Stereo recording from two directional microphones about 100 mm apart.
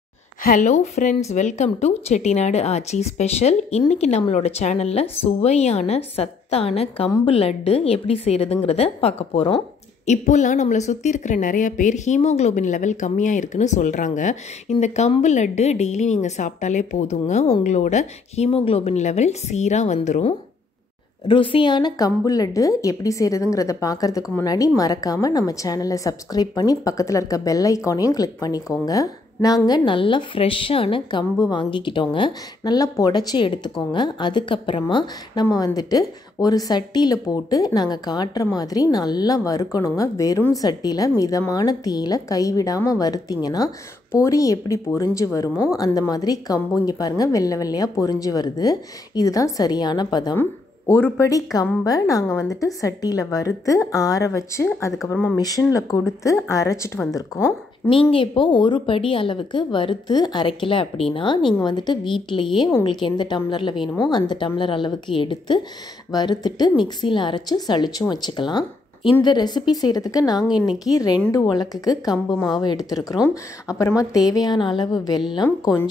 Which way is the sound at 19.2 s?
90° left.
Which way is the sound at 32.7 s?
35° left (ahead or behind).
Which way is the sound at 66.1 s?
40° left (ahead or behind).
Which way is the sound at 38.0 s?
40° left (ahead or behind).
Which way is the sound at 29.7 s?
50° left (ahead or behind).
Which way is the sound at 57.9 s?
60° left (ahead or behind).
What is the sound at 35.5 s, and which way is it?
A woman's voice, 45° left (ahead or behind).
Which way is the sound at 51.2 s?
35° left (ahead or behind).